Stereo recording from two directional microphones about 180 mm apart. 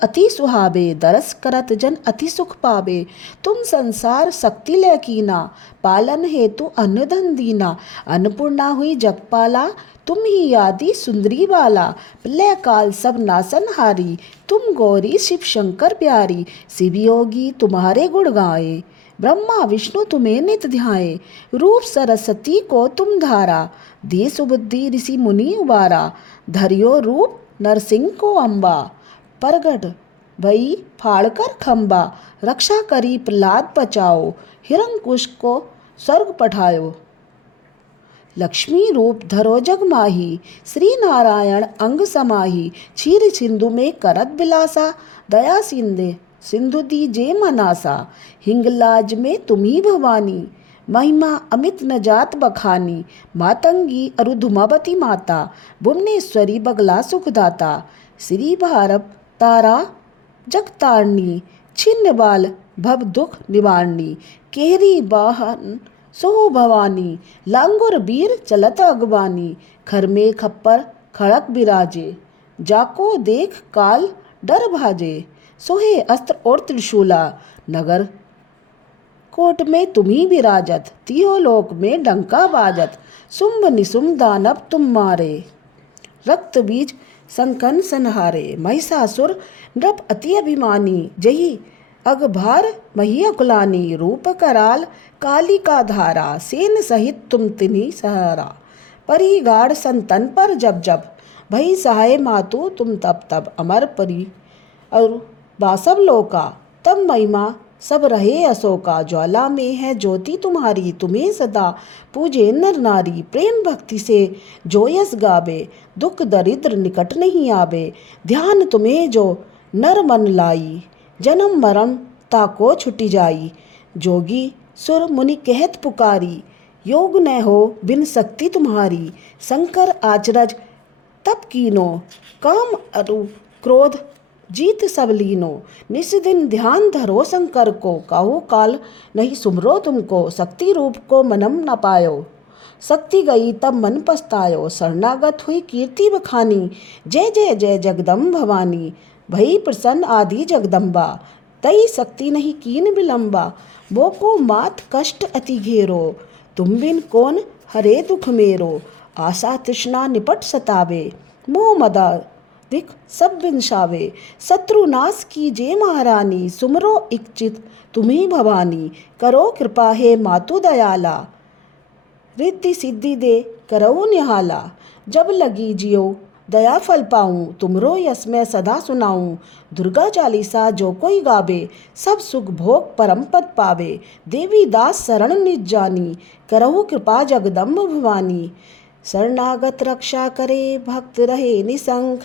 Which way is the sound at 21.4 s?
45° left (ahead or behind).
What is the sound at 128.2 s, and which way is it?
A woman's voice, 40° left (ahead or behind).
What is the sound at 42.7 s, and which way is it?
A woman's voice, 45° left (ahead or behind).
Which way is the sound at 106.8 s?
35° left (ahead or behind).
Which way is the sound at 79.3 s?
45° left (ahead or behind).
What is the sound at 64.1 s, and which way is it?
A woman's voice, 50° left (ahead or behind).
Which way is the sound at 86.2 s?
45° left (ahead or behind).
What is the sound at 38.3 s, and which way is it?
Speech, 45° left (ahead or behind).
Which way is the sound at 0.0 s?
45° left (ahead or behind).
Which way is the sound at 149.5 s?
30° left (ahead or behind).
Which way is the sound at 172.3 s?
40° left (ahead or behind).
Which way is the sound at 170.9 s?
40° left (ahead or behind).